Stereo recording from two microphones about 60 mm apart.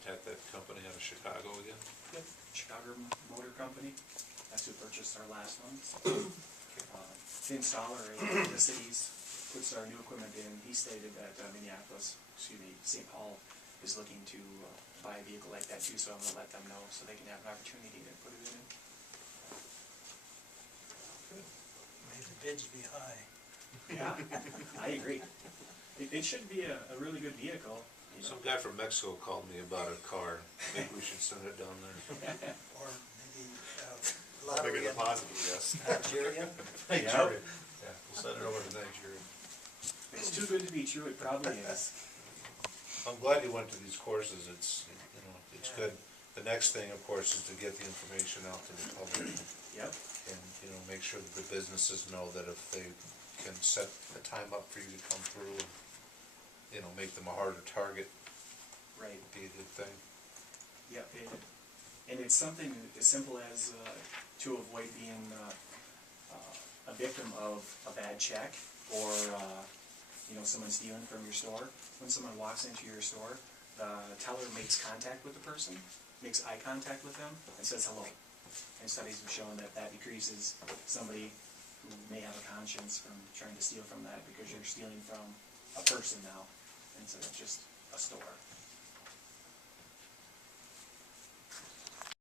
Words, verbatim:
at that company out of Chicago again? Yep, Chicago Motor Company. That's who purchased our last one. uh, the installer in the cities puts our new equipment in. He stated that uh, Minneapolis, excuse me, Saint Paul is looking to uh, buy a vehicle like that too, so I'm going to let them know so they can have an opportunity to put it in. Good. May the bids be high. Yeah, I agree. It, it should be a, a really good vehicle. You know. Some guy from Mexico called me about a car. Maybe we should send it down there. Or maybe uh, a bigger deposit, yes. Nigeria? Nigeria. Yeah. Yeah, we'll send it over to Nigeria. It's too good to be true. It probably is. I'm glad you went to these courses. It's you know it's yeah. good. The next thing, of course, is to get the information out to the public. Yep. And you know make sure that the businesses know that if they can set a time up for you to come through and, you know, make them a harder target. Right. Would be a good thing. Yep. It, and it's something as simple as uh, to avoid being uh, uh, a victim of a bad check or, uh, you know, someone stealing from your store. When someone walks into your store, the teller makes contact with the person, makes eye contact with them, and says hello. And studies have shown that that decreases somebody who may have a conscience from trying to steal from that because you're stealing from a person now instead of just a store.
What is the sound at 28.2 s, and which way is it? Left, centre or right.
Speech, centre.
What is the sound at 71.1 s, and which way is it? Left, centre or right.
Speech, centre.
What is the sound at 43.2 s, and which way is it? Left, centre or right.
Speech, centre.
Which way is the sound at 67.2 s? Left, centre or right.
Centre.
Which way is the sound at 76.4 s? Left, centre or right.
Centre.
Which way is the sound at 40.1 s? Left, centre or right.
Centre.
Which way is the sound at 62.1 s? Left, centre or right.
Centre.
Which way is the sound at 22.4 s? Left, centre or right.
Left.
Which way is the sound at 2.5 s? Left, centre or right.
Centre.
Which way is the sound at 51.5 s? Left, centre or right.
Centre.